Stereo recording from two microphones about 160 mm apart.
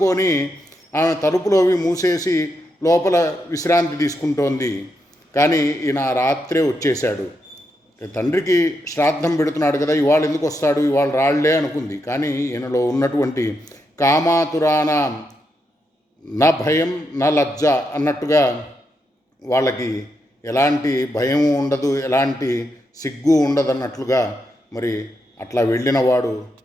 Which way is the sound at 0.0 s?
20° left (ahead or behind).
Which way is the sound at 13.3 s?
20° left (ahead or behind).